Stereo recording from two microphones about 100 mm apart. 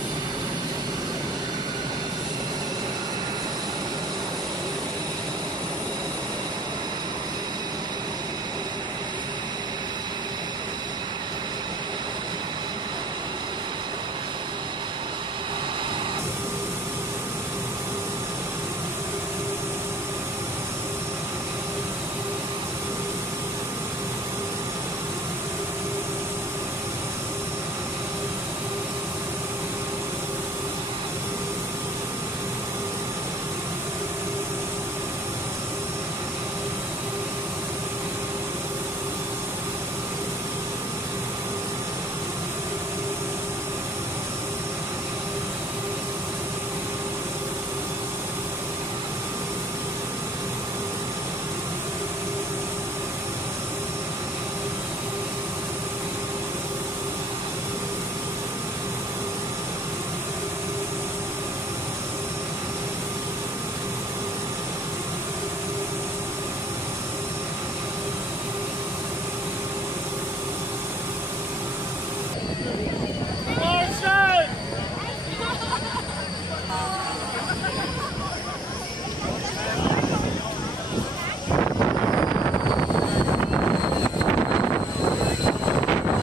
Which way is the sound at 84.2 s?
40° left (ahead or behind).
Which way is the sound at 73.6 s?
10° right (ahead or behind).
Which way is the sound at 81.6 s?
30° left (ahead or behind).